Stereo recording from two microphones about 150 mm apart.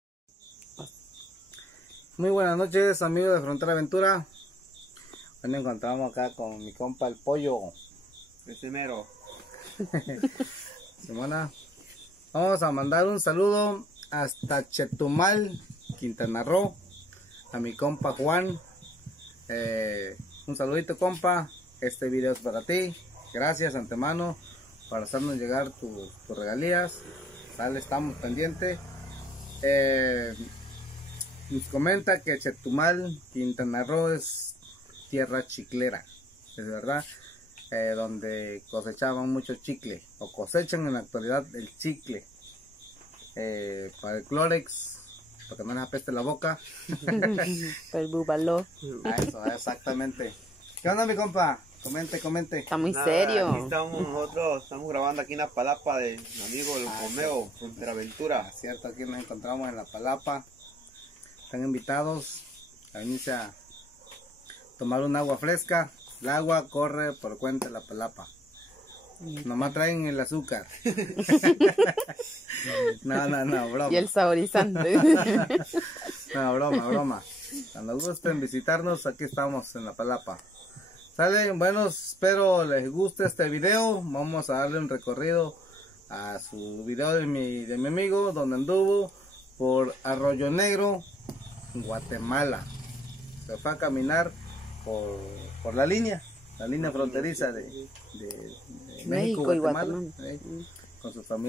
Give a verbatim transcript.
Muy buenas noches, amigos de Frontera Aventura. Hoy nos encontramos acá con mi compa el Pollo. Ese mero. Simona. Vamos a mandar un saludo hasta Chetumal, Quintana Roo, a mi compa Juan. Eh, un saludito, compa. Este video es para ti. Gracias antemano por hacernos llegar tus, tus regalías. Sale, estamos pendientes. Eh, nos comenta que Chetumal, Quintana Roo es tierra chiclera, es verdad, eh, donde cosechaban mucho chicle, o cosechan en la actualidad el chicle, eh, para el Clórex, para que no les apeste la boca. Para el bubaló. Eso, exactamente. ¿Qué onda, mi compa? Comente, comente. Está muy Nada, serio. Aquí estamos nosotros, estamos grabando aquí en la palapa de mi amigo el Romeo, Frontera Aventura. Ah, cierto, aquí nos encontramos en la palapa. Están invitados a venirse a tomar un agua fresca. El agua corre por cuenta de la palapa. Nomás traen el azúcar. No, no, no, broma. Y el saborizante. No, broma, broma. Cuando gusten visitarnos, aquí estamos en la palapa. Sale, bueno, espero les guste este video. Vamos a darle un recorrido a su video de mi, de mi amigo, donde anduvo por Arroyo Negro, Guatemala. Se fue a caminar por, por la línea, la línea fronteriza de, de, de México, México y Guatemala, Guatemala. ¿eh? Con su familia.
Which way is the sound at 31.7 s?
20° left (ahead or behind).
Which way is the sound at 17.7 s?
15° left (ahead or behind).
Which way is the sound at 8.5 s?
25° right (ahead or behind).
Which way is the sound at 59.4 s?
20° left (ahead or behind).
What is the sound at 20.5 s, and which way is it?
Speech, 15° left (ahead or behind).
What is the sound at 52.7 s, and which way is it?
Speech, 5° right (ahead or behind).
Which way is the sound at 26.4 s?
20° left (ahead or behind).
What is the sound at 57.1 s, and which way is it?
Speech, 25° right (ahead or behind).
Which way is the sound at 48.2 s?
Centre (ahead or behind).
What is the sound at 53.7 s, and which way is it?
Speech, 20° right (ahead or behind).